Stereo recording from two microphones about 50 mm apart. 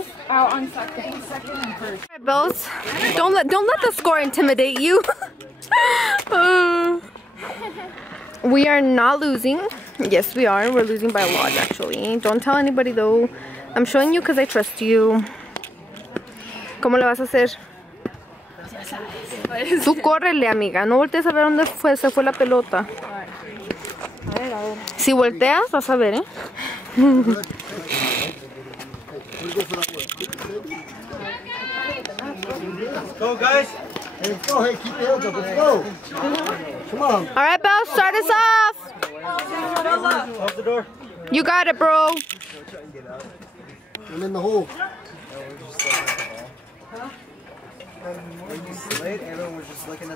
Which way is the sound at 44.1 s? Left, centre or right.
Left.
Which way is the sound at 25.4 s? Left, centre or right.
Left.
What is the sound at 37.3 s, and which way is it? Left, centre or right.
A woman's voice, centre.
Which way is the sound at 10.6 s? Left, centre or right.
Left.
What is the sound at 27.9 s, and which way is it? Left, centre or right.
Sewing machine, left.